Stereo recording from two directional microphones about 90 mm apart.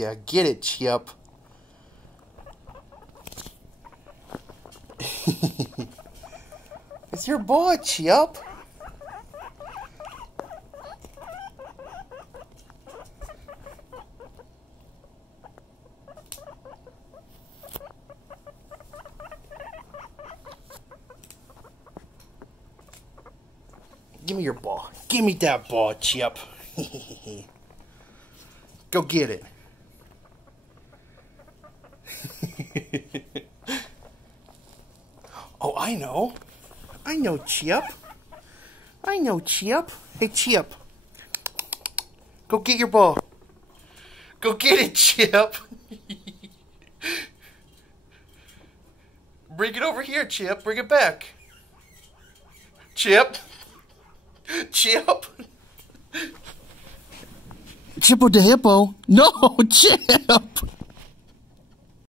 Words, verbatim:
Yeah, get it, Chip. It's your boy, Chip. Give me your ball. Give me that ball, Chip. Go get it. Oh, I know. I know, Chip. I know, Chip. Hey, Chip. Go get your ball. Go get it, Chip. Bring it over here, Chip. Bring it back. Chip. Chip. Chip with the hippo. No, Chip.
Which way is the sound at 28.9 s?
20° left (ahead or behind).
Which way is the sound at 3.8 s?
5° left (ahead or behind).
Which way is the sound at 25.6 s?
5° left (ahead or behind).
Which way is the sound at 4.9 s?
25° right (ahead or behind).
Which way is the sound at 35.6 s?
10° left (ahead or behind).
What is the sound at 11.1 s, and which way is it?
Rodents, 20° left (ahead or behind).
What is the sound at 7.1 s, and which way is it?
Speech, 25° right (ahead or behind).